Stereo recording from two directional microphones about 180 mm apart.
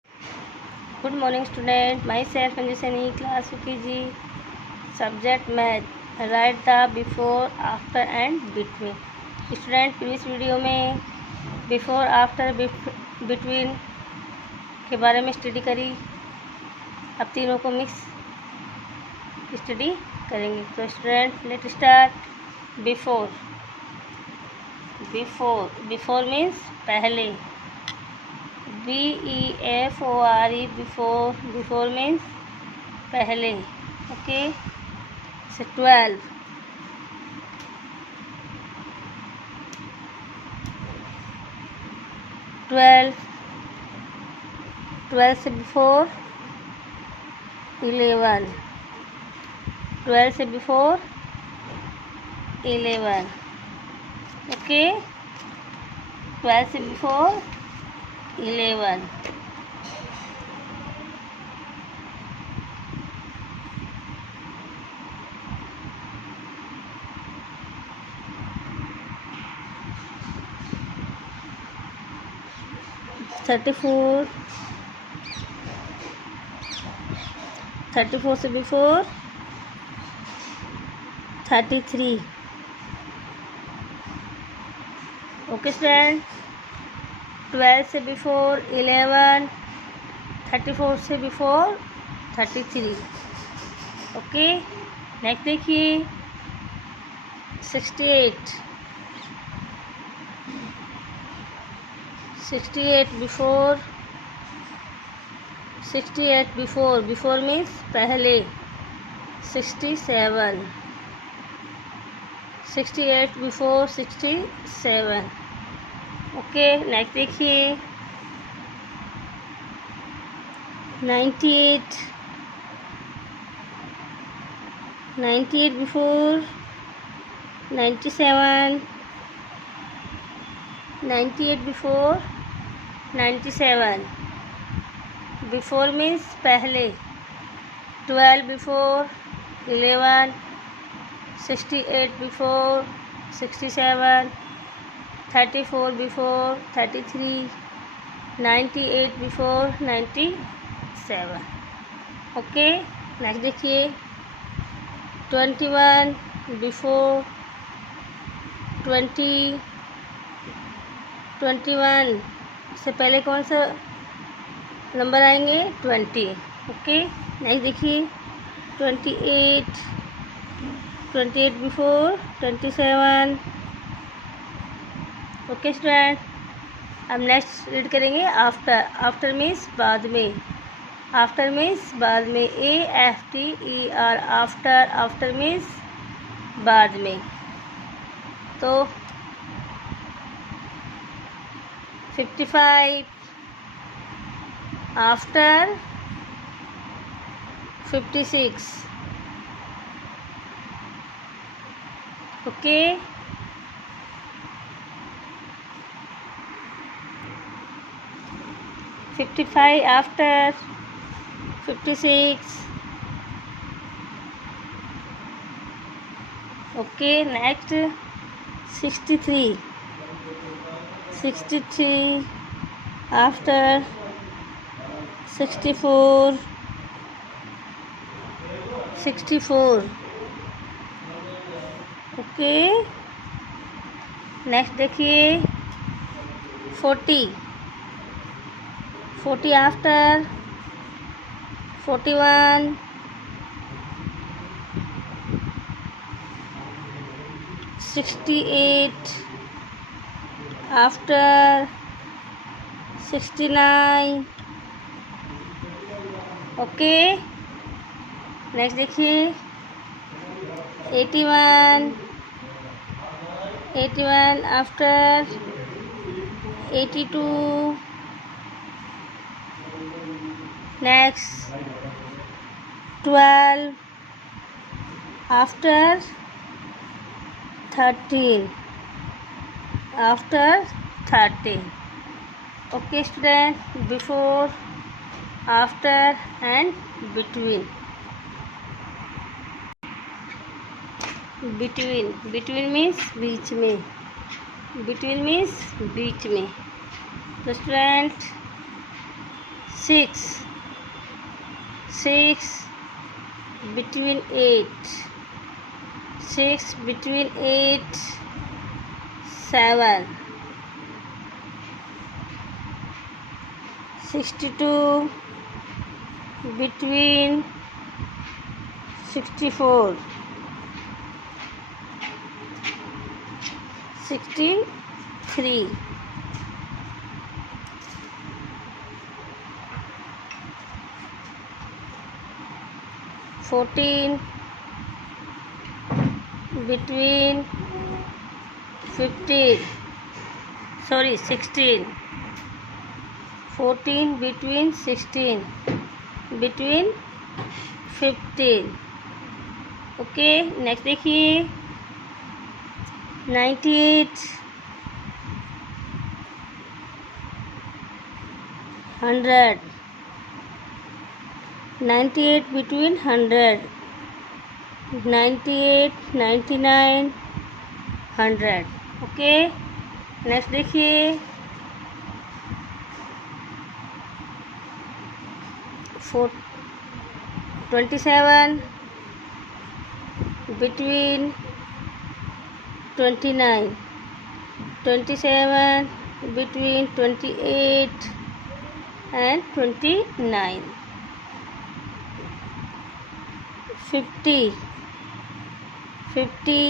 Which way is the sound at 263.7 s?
20° left (ahead or behind).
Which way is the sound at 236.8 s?
20° left (ahead or behind).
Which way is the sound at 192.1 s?
15° left (ahead or behind).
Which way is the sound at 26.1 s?
5° left (ahead or behind).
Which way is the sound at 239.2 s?
20° left (ahead or behind).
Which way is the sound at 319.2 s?
15° left (ahead or behind).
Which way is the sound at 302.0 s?
15° left (ahead or behind).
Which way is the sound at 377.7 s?
15° left (ahead or behind).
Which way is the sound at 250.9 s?
25° left (ahead or behind).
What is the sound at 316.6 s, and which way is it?
Speech, 20° left (ahead or behind).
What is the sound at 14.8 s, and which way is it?
Speech, 10° left (ahead or behind).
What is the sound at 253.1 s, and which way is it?
Speech, 30° left (ahead or behind).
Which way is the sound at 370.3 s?
10° left (ahead or behind).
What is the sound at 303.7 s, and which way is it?
Speech, 15° left (ahead or behind).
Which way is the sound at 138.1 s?
15° left (ahead or behind).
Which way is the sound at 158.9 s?
20° left (ahead or behind).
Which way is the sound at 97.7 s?
20° left (ahead or behind).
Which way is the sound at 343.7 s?
15° left (ahead or behind).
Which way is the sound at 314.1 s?
20° left (ahead or behind).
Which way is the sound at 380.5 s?
15° left (ahead or behind).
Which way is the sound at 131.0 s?
20° left (ahead or behind).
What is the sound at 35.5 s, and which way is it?
A woman's voice, 15° left (ahead or behind).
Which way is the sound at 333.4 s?
15° left (ahead or behind).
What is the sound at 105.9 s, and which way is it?
Speech, 20° left (ahead or behind).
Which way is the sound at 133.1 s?
15° left (ahead or behind).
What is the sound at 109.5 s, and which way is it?
Speech, 20° left (ahead or behind).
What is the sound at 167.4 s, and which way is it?
A woman's voice, 20° left (ahead or behind).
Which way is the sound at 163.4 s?
20° left (ahead or behind).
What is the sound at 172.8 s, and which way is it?
A woman's voice, 20° left (ahead or behind).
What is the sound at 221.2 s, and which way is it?
Speech, 25° left (ahead or behind).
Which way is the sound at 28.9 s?
5° left (ahead or behind).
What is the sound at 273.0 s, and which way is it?
Child singing, 20° left (ahead or behind).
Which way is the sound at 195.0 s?
20° left (ahead or behind).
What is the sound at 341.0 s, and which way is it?
Speech, 85° left.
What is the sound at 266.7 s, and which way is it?
Child singing, 25° left (ahead or behind).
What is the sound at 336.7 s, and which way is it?
Speech, 15° left (ahead or behind).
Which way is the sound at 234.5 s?
10° left (ahead or behind).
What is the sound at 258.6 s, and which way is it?
A woman's voice, 15° left (ahead or behind).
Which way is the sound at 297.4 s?
10° left (ahead or behind).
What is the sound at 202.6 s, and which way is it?
Speech, 10° left (ahead or behind).